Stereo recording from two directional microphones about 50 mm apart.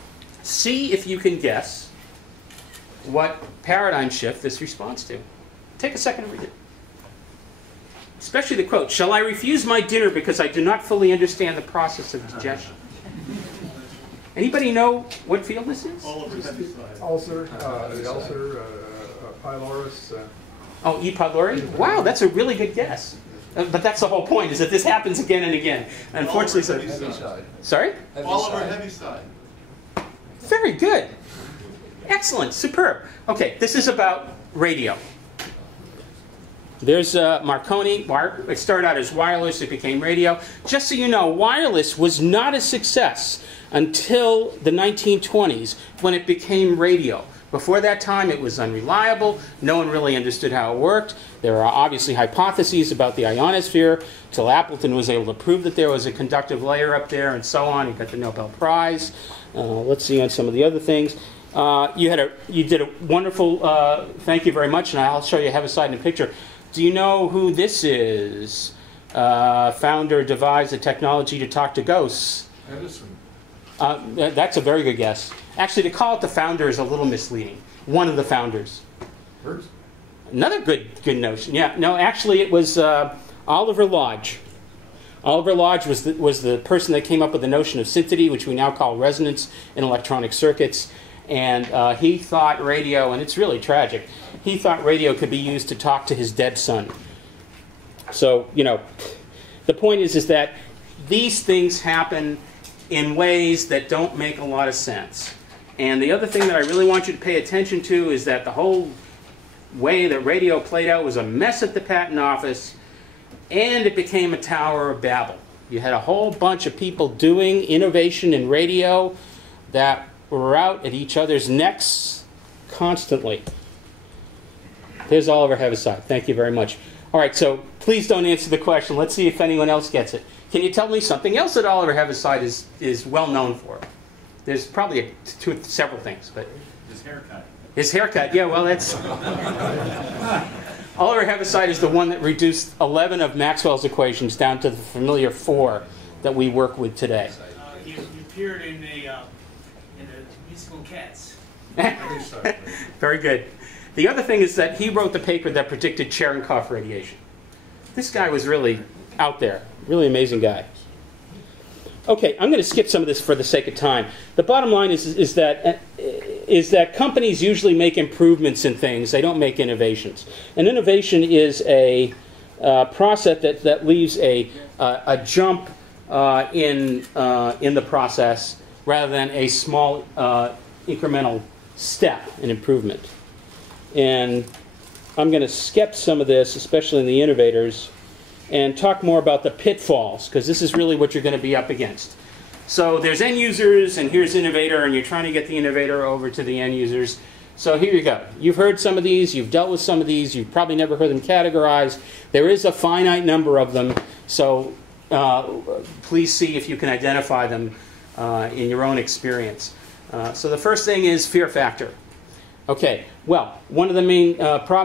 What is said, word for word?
See if you can guess what paradigm shift this responds to. Take a second to read it. Especially the quote, "Shall I refuse my dinner because I do not fully understand the process of digestion?" Anybody know what field this is? Ulcer, uh, the ulcer, uh, uh, pylorus. Uh, oh, E. pylori? Wow, that's a really good guess. Uh, but that's the whole point, is that this happens again and again. Unfortunately, so. Heavy side. Sorry? Heavy Oliver side. Heavy side. Very good. Excellent. Superb. Okay, this is about radio. There's uh, Marconi. It started out as wireless. It became radio. Just so you know, wireless was not a success until the nineteen twenties when it became radio. Before that time, it was unreliable. No one really understood how it worked. There are obviously hypotheses about the ionosphere, till Appleton was able to prove that there was a conductive layer up there and so on. He got the Nobel Prize. Uh, let's see on some of the other things. Uh, you, had a, you did a wonderful, uh, thank you very much, and I'll show you Heaviside in a picture. Do you know who this is? Uh, founder devised the technology to talk to ghosts. Edison. Uh, th that's a very good guess. Actually, to call it the founder is a little misleading. One of the founders. Hertz? Another good good notion. Yeah. No, actually, it was uh, Oliver Lodge. Oliver Lodge was the, was the person that came up with the notion of synteny, which we now call resonance in electronic circuits. And uh, he thought radio, and it's really tragic, he thought radio could be used to talk to his dead son. So, you know, the point is, is that these things happen in ways that don't make a lot of sense. And the other thing that I really want you to pay attention to is that the whole way that radio played out was a mess at the patent office, and it became a Tower of Babel. You had a whole bunch of people doing innovation in radio that were out at each other's necks constantly. There's Oliver Heaviside. Thank you very much. All right, so please don't answer the question. Let's see if anyone else gets it. Can you tell me something else that Oliver Heaviside is, is well known for? There's probably a, two, several things, but his haircut. His haircut, yeah. Well, that's Oliver Heaviside is the one that reduced eleven of Maxwell's equations down to the familiar four that we work with today. Uh, he, he appeared in the uh, in the musical Cats. Very good. The other thing is that he wrote the paper that predicted Cherenkov radiation. This guy was really out there. Really amazing guy. Okay, I'm going to skip some of this for the sake of time. The bottom line is, is, that, is that companies usually make improvements in things. They don't make innovations. An innovation is a uh, process that, that leaves a, uh, a jump uh, in, uh, in the process rather than a small uh, incremental step in improvement. And I'm going to skip some of this, especially in the innovators, and talk more about the pitfalls, because this is really what you're going to be up against. So there's end users, and here's innovator, and you're trying to get the innovator over to the end users. So here you go. You've heard some of these. You've dealt with some of these. You've probably never heard them categorized. There is a finite number of them, so uh, please see if you can identify them uh, in your own experience. Uh, so the first thing is fear factor. Okay, well, one of the main uh, problems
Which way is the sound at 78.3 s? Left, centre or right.
Left.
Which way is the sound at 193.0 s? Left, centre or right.
Left.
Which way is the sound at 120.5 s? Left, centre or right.
Left.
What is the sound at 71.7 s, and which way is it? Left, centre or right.
Speech, left.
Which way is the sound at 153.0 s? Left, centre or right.
Left.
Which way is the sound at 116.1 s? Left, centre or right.
Left.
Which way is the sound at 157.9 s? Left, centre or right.
Left.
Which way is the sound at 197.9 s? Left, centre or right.
Left.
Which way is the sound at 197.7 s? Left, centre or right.
Centre.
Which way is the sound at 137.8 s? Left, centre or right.
Left.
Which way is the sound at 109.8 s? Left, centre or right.
Left.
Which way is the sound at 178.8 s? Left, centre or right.
Left.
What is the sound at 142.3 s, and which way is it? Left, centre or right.
Speech, left.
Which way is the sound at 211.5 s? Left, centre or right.
Left.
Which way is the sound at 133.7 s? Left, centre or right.
Left.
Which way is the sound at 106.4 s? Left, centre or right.
Centre.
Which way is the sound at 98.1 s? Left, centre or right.
Left.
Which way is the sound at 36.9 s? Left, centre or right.
Left.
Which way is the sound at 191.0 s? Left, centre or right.
Left.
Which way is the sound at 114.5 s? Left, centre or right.
Left.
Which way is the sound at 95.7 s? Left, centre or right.
Left.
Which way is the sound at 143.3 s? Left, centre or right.
Left.